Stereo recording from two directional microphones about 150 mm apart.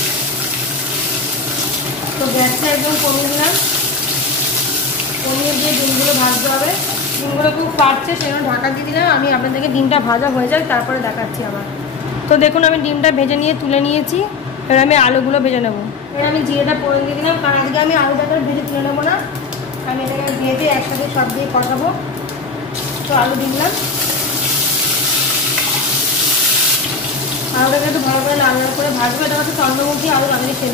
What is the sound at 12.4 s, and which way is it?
A woman's voice, 50° left (ahead or behind).